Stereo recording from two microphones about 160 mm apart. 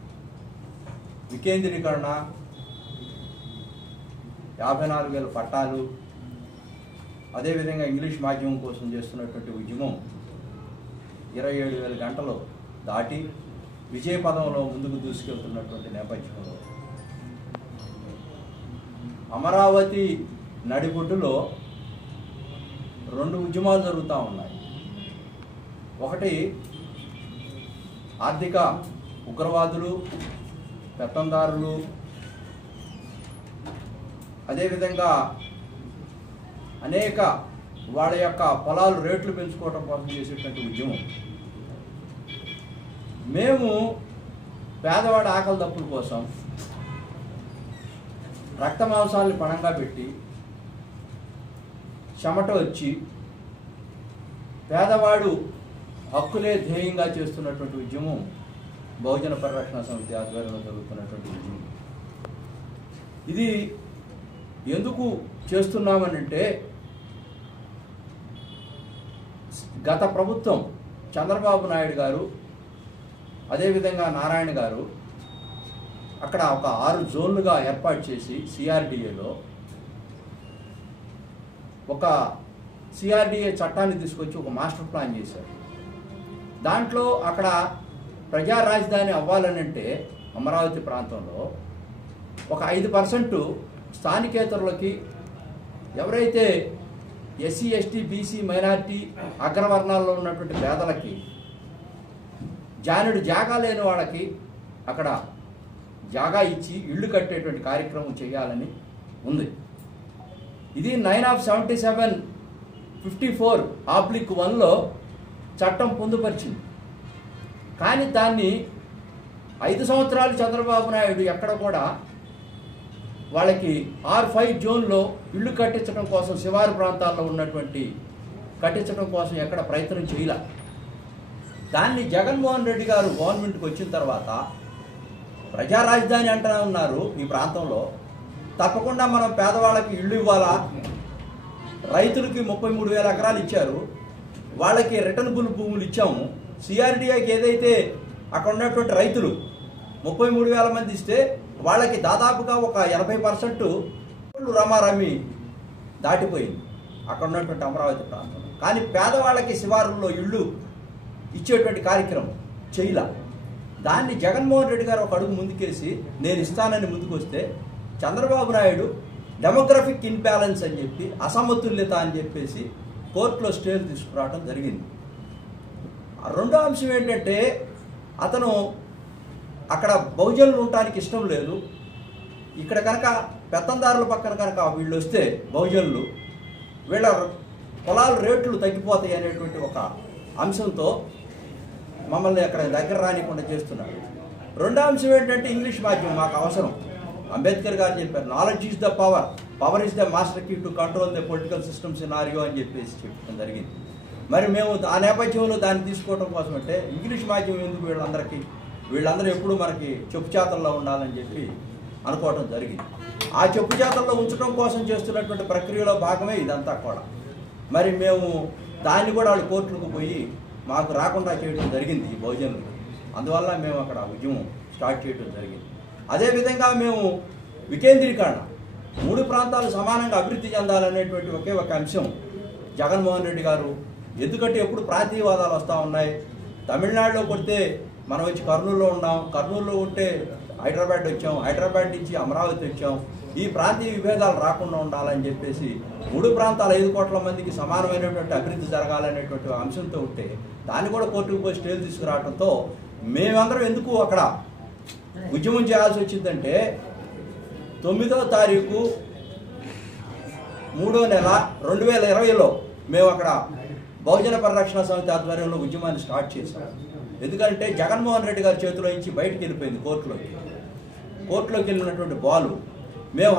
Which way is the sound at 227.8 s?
15° left (ahead or behind).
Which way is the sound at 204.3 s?
15° left (ahead or behind).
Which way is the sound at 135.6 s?
15° left (ahead or behind).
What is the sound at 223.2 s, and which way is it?
A man's voice, 15° left (ahead or behind).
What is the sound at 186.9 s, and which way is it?
A woman's voice, 15° left (ahead or behind).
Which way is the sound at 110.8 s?
15° left (ahead or behind).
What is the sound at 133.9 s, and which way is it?
A man's voice, 15° left (ahead or behind).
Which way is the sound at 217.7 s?
15° left (ahead or behind).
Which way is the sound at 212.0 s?
15° left (ahead or behind).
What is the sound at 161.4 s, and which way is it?
A man's voice, 15° left (ahead or behind).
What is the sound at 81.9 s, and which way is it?
A man's voice, 15° left (ahead or behind).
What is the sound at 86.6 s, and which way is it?
A man's voice, 15° left (ahead or behind).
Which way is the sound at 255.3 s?
15° left (ahead or behind).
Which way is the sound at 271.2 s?
15° left (ahead or behind).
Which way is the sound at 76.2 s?
15° left (ahead or behind).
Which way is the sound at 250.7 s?
15° left (ahead or behind).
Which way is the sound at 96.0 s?
20° left (ahead or behind).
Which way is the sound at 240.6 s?
15° left (ahead or behind).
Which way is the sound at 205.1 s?
20° left (ahead or behind).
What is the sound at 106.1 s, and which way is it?
A man's voice, 15° left (ahead or behind).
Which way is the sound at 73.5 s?
15° left (ahead or behind).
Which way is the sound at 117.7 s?
20° left (ahead or behind).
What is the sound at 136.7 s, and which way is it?
A man's voice, 15° left (ahead or behind).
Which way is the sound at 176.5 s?
15° left (ahead or behind).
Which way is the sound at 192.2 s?
15° left (ahead or behind).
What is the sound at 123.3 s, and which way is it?
A man's voice, 15° left (ahead or behind).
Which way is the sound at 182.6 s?
15° left (ahead or behind).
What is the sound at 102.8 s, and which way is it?
A man's voice, 15° left (ahead or behind).